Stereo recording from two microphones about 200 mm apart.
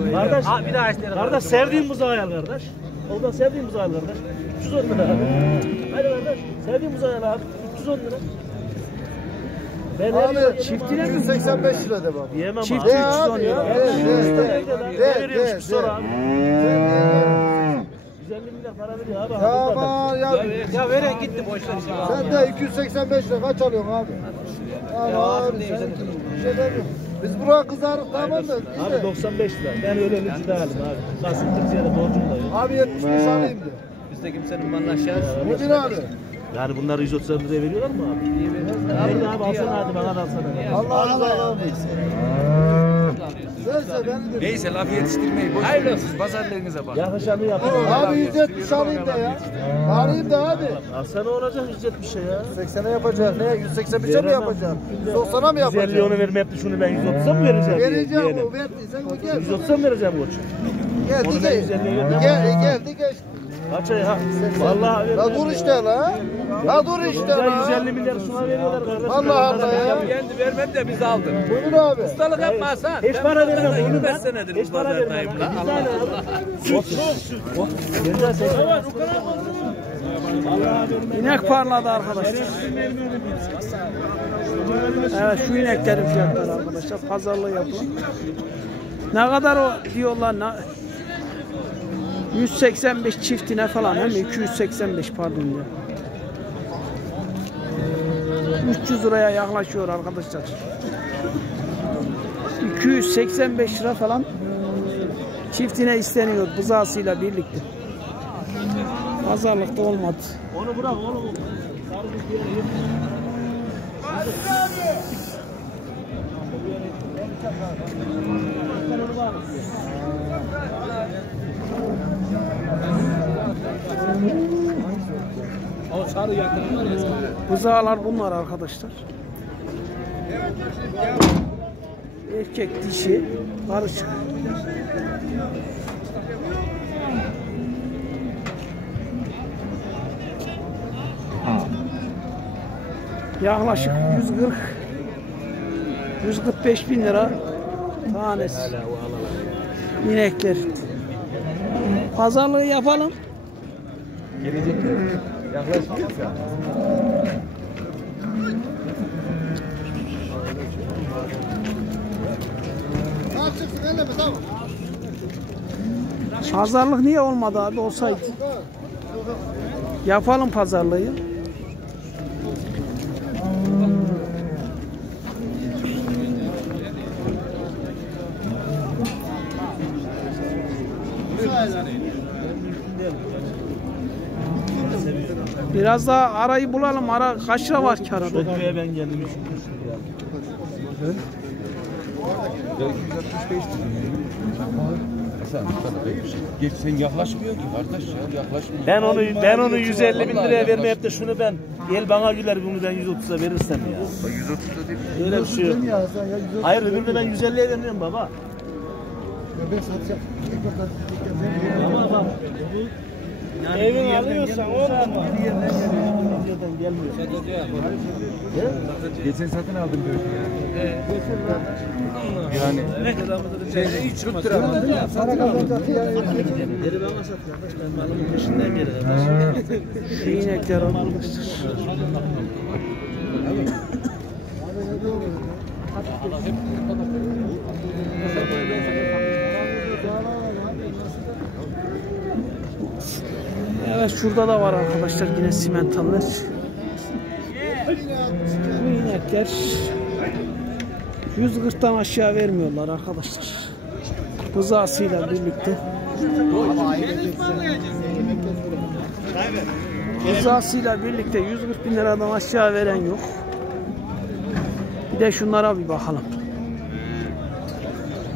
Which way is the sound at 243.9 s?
25° right (ahead or behind).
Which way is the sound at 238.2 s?
55° left (ahead or behind).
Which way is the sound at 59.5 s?
10° left (ahead or behind).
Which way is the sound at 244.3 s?
5° right (ahead or behind).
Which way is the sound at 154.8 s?
60° right (ahead or behind).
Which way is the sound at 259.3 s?
55° left (ahead or behind).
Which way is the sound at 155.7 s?
45° right (ahead or behind).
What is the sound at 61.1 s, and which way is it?
Speech, 10° right (ahead or behind).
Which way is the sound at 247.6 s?
50° left (ahead or behind).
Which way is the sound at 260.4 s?
20° right (ahead or behind).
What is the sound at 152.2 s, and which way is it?
Speech, 25° right (ahead or behind).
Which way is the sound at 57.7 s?
10° right (ahead or behind).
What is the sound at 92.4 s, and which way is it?
Speech, 5° right (ahead or behind).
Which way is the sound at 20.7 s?
15° left (ahead or behind).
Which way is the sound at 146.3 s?
5° right (ahead or behind).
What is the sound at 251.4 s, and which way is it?
Speech, 30° right (ahead or behind).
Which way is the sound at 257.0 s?
60° left (ahead or behind).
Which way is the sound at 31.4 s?
40° left (ahead or behind).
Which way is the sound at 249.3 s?
25° right (ahead or behind).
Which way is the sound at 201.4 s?
10° left (ahead or behind).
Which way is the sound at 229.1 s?
55° right (ahead or behind).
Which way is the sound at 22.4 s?
10° right (ahead or behind).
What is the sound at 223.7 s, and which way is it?
Speech, 15° left (ahead or behind).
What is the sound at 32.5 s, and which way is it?
A man's voice, 15° right (ahead or behind).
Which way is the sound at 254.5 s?
25° right (ahead or behind).